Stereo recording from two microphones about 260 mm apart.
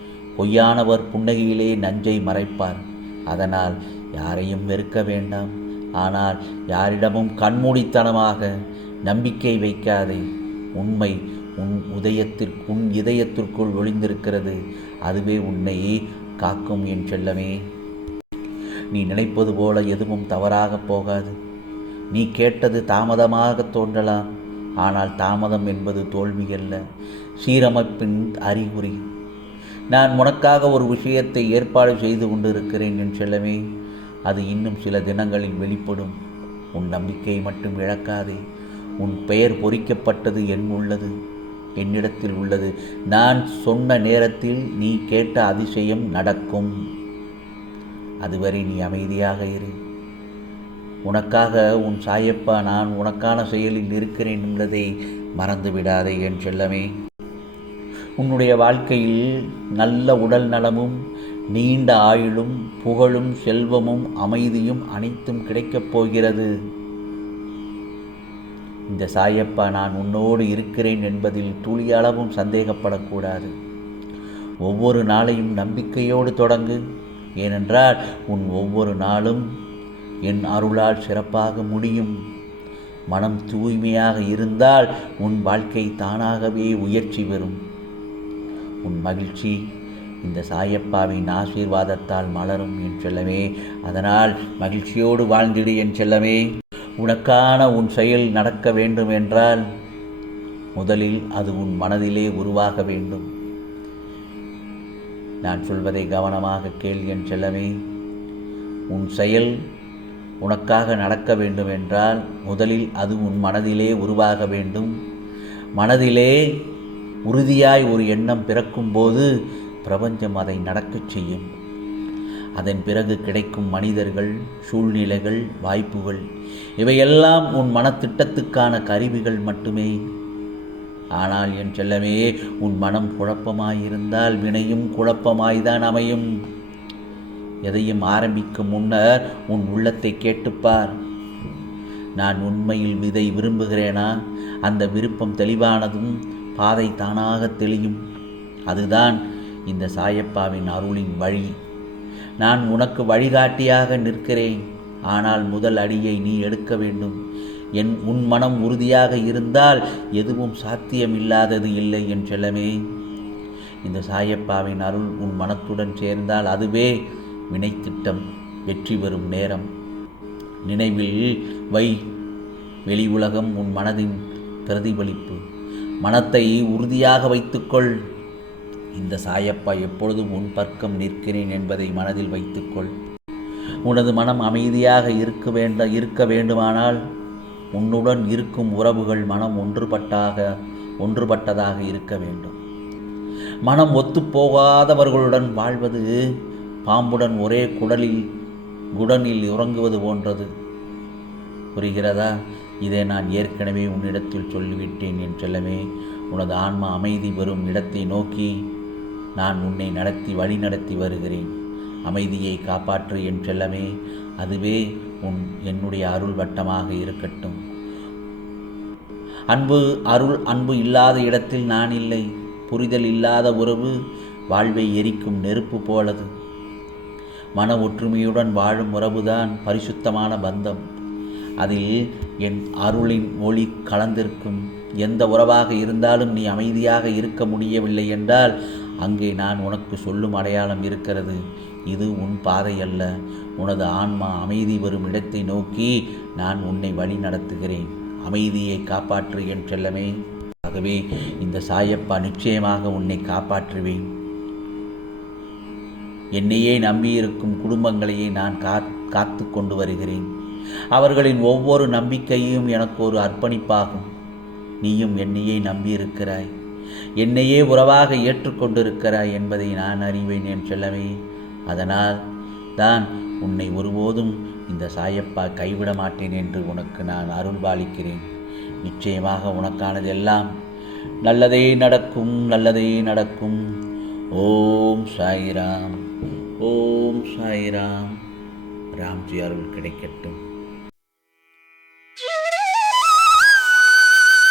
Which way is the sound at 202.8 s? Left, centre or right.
Right.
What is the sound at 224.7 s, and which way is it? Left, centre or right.
Speech, right.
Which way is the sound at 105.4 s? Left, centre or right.
Centre.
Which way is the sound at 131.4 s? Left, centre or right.
Right.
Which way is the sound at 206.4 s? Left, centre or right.
Right.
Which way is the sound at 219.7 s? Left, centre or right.
Right.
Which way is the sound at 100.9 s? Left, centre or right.
Centre.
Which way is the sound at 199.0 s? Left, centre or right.
Right.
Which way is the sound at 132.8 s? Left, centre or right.
Centre.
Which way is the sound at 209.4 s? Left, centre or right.
Right.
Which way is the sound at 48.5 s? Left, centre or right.
Centre.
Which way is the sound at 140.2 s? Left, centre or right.
Centre.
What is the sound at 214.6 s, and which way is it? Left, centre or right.
Speech, right.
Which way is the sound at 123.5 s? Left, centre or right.
Centre.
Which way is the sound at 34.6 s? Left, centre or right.
Centre.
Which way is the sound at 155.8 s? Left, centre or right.
Right.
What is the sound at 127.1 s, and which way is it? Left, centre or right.
A man's voice, right.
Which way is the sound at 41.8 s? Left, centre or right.
Centre.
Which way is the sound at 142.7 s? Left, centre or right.
Centre.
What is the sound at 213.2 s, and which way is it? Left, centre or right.
Mantra, right.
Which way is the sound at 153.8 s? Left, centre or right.
Centre.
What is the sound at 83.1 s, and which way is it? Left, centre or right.
Speech, centre.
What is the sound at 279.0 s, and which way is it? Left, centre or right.
Speech, right.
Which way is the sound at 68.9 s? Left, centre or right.
Centre.